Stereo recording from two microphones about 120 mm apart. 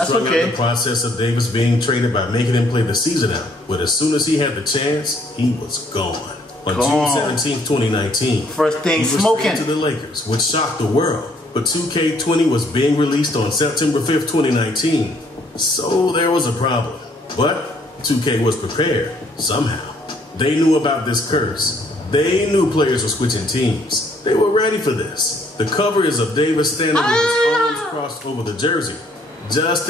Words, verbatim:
That's okay. The process of Davis being traded by making him play the season out. But as soon as he had the chance, he was gone. On gone. June seventeenth, twenty nineteen, first thing he was smoking to the Lakers, which shocked the world. But two K twenty was being released on September fifth, twenty nineteen. So there was a problem. But two K was prepared, somehow. They knew about this curse. They knew players were switching teams. They were ready for this. The cover is of Davis standing ah! with his arms crossed over the jersey. Just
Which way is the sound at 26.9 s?
5° left (ahead or behind).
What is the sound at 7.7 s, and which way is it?
Speech, 45° left (ahead or behind).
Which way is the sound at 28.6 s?
45° left (ahead or behind).